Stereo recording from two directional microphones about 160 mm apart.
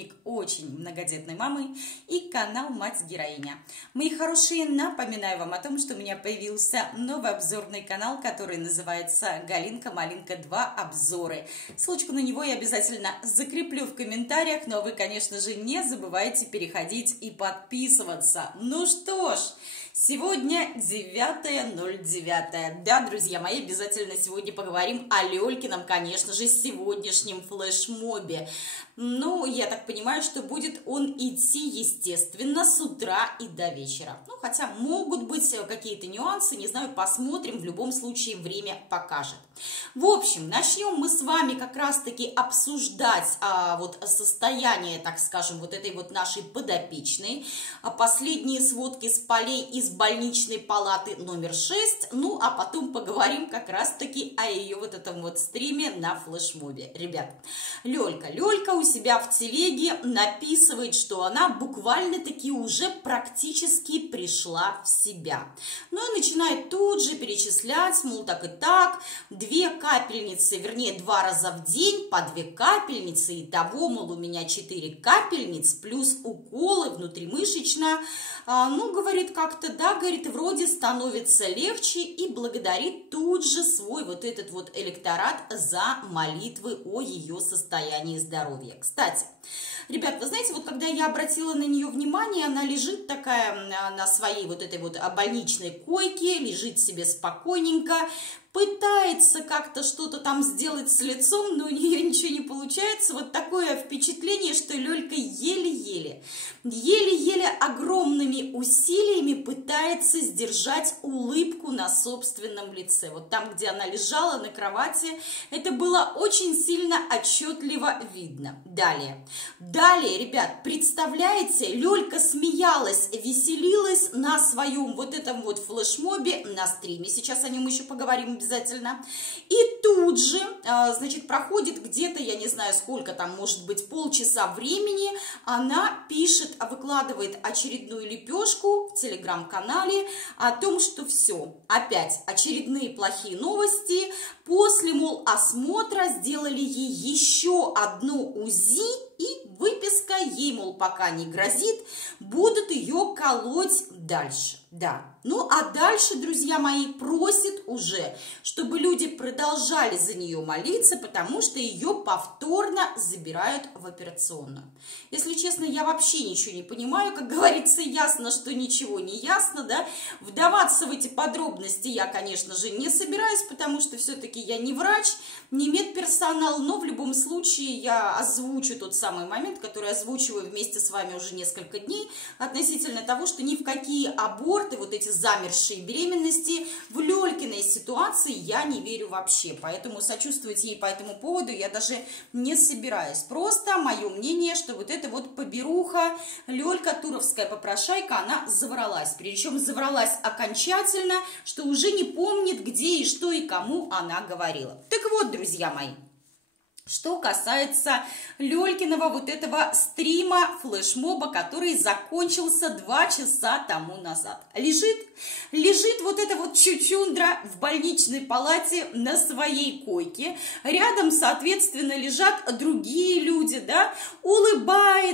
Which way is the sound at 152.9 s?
30° left (ahead or behind).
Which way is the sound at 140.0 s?
30° left (ahead or behind).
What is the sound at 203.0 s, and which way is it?
A woman's voice, 25° left (ahead or behind).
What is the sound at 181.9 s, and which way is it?
A woman's voice, 25° left (ahead or behind).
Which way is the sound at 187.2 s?
25° left (ahead or behind).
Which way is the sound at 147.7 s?
30° left (ahead or behind).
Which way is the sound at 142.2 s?
25° left (ahead or behind).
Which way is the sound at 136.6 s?
25° left (ahead or behind).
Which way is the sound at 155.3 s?
30° left (ahead or behind).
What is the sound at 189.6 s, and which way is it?
A woman's voice, 30° left (ahead or behind).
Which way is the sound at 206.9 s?
20° left (ahead or behind).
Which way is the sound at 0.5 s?
25° left (ahead or behind).